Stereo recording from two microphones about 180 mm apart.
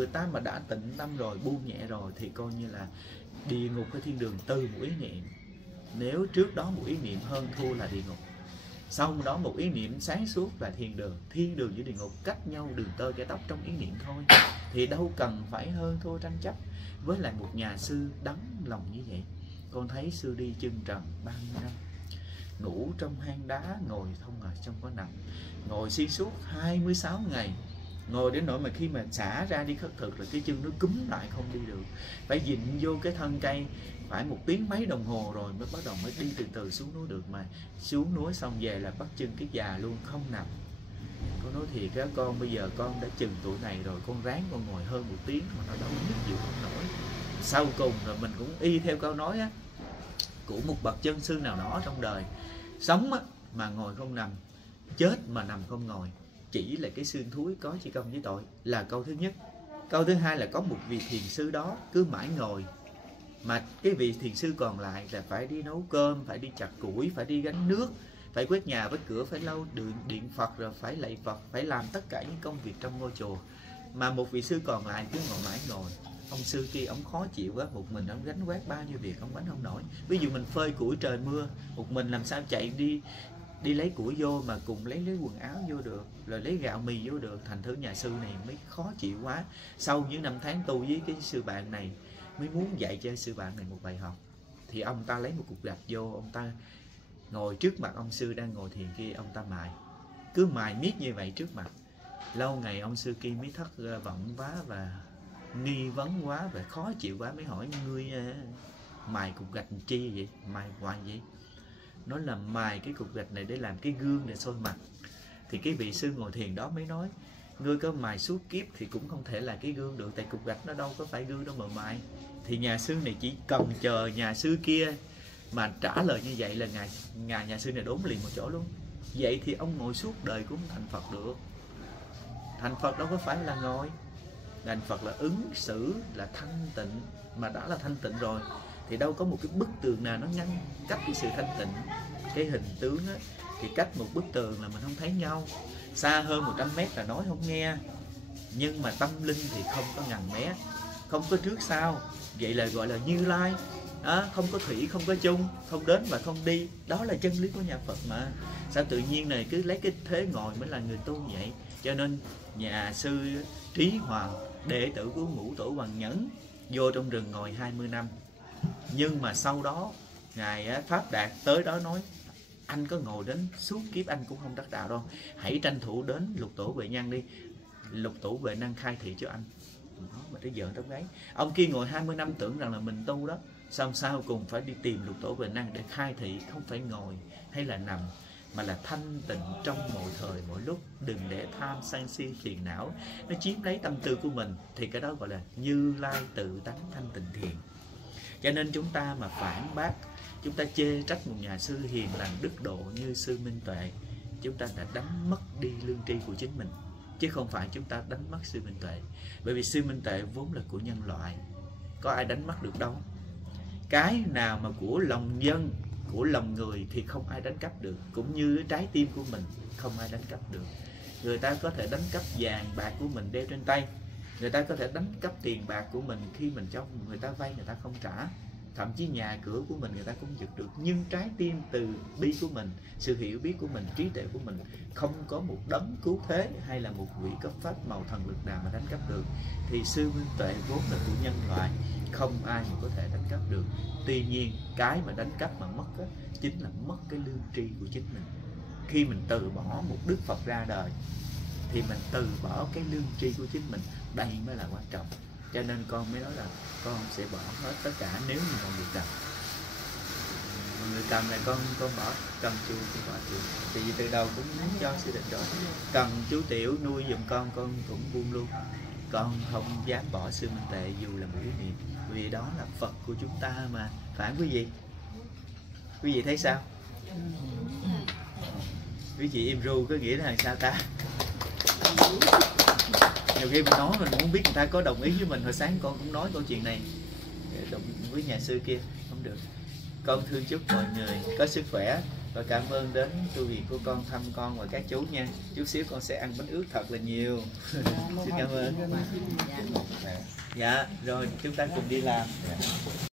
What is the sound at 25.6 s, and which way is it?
Speech, 15° right (ahead or behind).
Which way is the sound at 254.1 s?
15° right (ahead or behind).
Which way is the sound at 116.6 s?
5° right (ahead or behind).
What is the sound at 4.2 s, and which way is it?
Speech, 10° right (ahead or behind).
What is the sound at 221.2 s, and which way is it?
Speech, 15° right (ahead or behind).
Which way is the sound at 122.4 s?
10° right (ahead or behind).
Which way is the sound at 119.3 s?
10° right (ahead or behind).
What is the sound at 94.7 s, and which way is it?
Speech, 10° right (ahead or behind).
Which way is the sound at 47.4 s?
15° right (ahead or behind).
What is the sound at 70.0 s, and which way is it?
Speech, 15° right (ahead or behind).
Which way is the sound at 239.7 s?
15° right (ahead or behind).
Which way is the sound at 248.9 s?
20° right (ahead or behind).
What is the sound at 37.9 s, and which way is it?
Speech, 10° right (ahead or behind).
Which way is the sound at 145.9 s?
10° right (ahead or behind).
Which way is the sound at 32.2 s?
10° right (ahead or behind).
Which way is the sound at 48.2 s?
10° right (ahead or behind).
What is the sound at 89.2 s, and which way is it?
Speech, 15° right (ahead or behind).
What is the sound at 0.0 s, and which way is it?
Speech, 15° right (ahead or behind).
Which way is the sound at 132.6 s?
10° right (ahead or behind).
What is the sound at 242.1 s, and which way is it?
A man's voice, 15° right (ahead or behind).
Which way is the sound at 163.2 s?
10° right (ahead or behind).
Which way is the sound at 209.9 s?
10° right (ahead or behind).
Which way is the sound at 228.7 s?
15° right (ahead or behind).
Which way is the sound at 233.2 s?
15° right (ahead or behind).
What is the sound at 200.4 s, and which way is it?
Speech, 15° right (ahead or behind).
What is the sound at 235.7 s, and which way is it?
A man's voice, 20° right (ahead or behind).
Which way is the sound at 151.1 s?
10° right (ahead or behind).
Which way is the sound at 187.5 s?
10° right (ahead or behind).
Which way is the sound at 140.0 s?
10° right (ahead or behind).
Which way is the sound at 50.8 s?
10° right (ahead or behind).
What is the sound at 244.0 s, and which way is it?
A man's voice, 15° right (ahead or behind).